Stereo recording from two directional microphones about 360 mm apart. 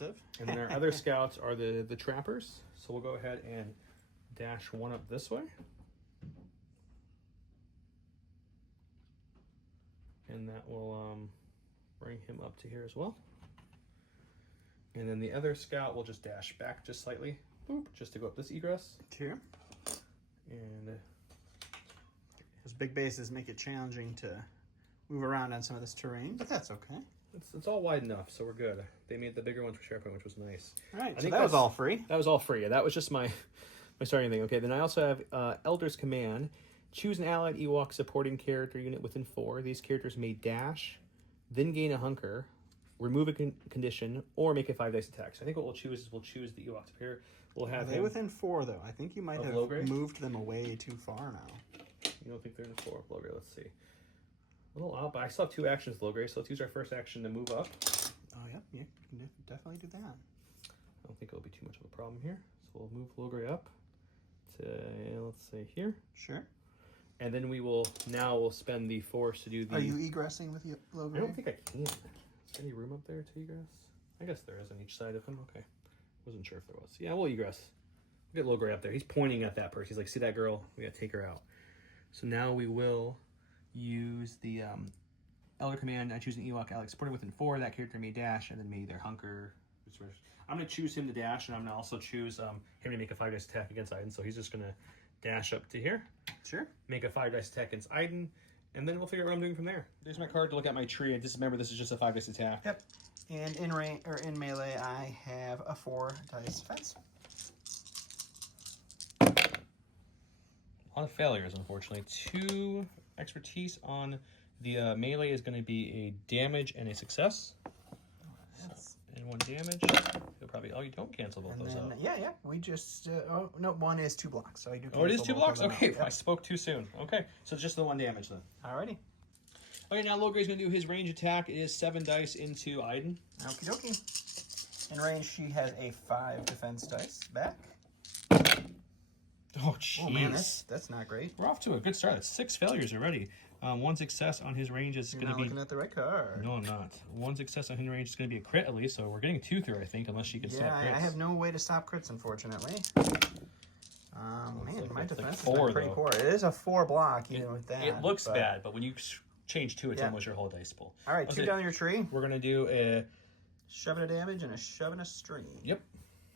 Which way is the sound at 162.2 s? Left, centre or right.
Centre.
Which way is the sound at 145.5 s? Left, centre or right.
Centre.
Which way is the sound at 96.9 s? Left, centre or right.
Right.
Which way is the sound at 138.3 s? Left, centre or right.
Centre.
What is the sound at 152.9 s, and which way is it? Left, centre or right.
Speech, centre.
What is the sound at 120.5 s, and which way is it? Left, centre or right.
Speech, centre.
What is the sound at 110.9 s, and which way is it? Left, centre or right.
Speech, centre.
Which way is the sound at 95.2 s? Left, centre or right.
Right.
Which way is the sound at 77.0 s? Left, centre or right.
Right.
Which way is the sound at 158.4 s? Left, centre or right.
Centre.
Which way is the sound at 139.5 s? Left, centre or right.
Centre.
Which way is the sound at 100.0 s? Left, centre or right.
Centre.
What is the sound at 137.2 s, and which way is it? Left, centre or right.
Speech, right.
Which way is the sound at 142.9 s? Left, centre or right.
Left.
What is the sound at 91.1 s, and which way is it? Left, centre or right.
Speech, right.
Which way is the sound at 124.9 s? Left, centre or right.
Centre.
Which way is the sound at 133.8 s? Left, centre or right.
Left.